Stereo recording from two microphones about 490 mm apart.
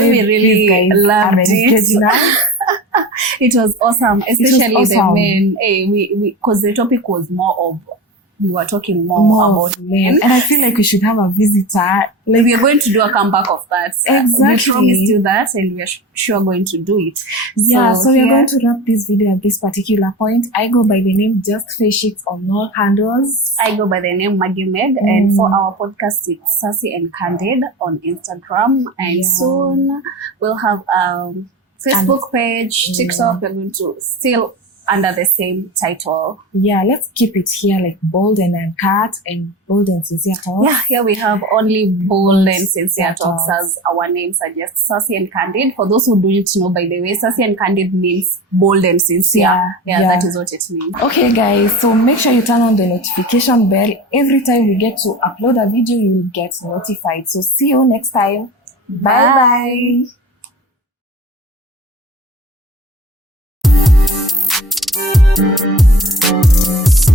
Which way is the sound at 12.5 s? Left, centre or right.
Right.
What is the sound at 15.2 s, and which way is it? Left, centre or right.
Speech, right.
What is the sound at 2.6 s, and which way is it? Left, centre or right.
A woman's voice, right.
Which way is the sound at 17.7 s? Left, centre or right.
Left.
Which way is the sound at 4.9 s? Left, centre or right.
Right.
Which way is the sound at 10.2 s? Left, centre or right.
Left.